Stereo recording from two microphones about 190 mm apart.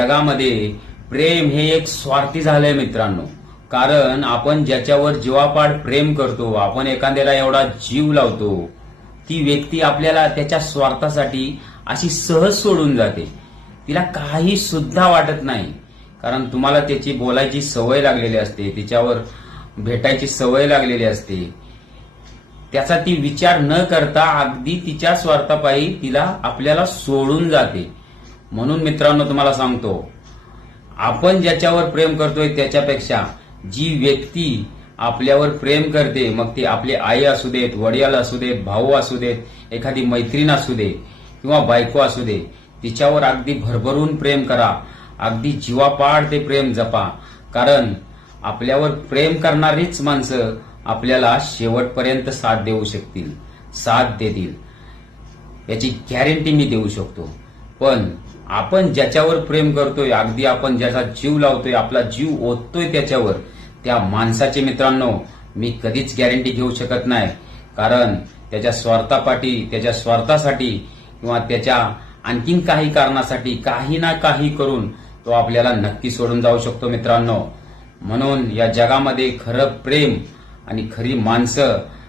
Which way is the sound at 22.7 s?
5° left (ahead or behind).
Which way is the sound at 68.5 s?
5° left (ahead or behind).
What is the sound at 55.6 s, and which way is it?
A man's voice, 5° left (ahead or behind).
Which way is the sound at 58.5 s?
5° left (ahead or behind).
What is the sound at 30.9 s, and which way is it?
A man's voice, 5° left (ahead or behind).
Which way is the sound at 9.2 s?
5° left (ahead or behind).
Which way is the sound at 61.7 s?
5° left (ahead or behind).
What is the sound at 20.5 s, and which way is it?
A man's voice, 5° left (ahead or behind).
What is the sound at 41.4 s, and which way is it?
A man's voice, 5° left (ahead or behind).